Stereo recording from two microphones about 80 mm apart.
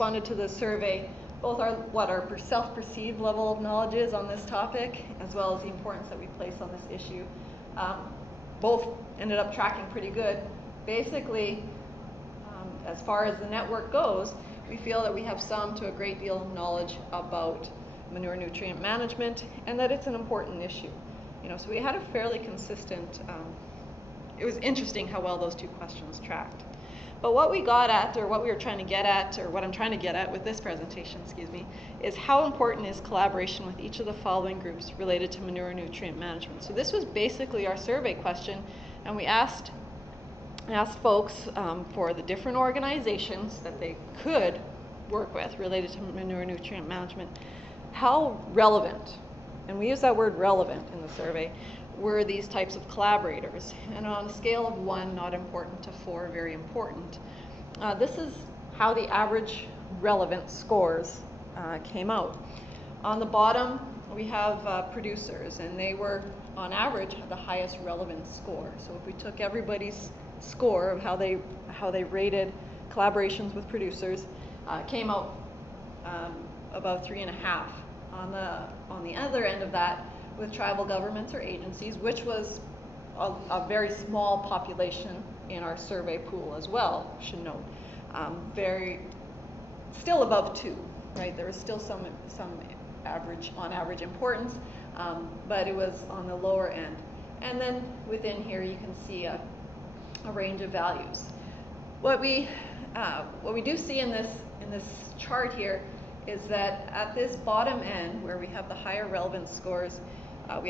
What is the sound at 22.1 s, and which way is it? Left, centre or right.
A woman's voice, centre.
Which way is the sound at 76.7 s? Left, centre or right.
Left.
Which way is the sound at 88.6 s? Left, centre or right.
Centre.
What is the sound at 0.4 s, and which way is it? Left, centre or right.
A woman's voice, centre.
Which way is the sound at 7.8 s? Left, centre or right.
Centre.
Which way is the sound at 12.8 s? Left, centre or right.
Centre.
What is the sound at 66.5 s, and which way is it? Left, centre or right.
A man's voice, left.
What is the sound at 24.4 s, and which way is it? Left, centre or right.
A woman's voice, centre.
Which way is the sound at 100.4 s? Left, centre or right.
Left.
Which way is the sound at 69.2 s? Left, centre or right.
Centre.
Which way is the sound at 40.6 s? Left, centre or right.
Centre.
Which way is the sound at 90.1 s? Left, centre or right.
Left.